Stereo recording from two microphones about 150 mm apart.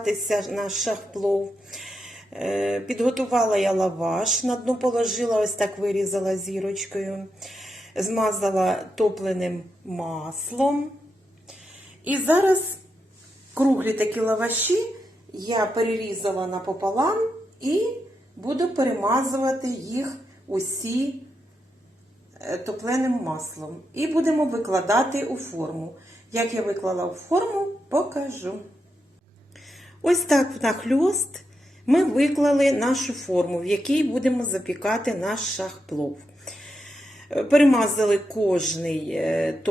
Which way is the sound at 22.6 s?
20° right (ahead or behind).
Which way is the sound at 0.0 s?
Centre (ahead or behind).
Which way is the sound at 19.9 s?
25° right (ahead or behind).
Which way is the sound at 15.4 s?
30° right (ahead or behind).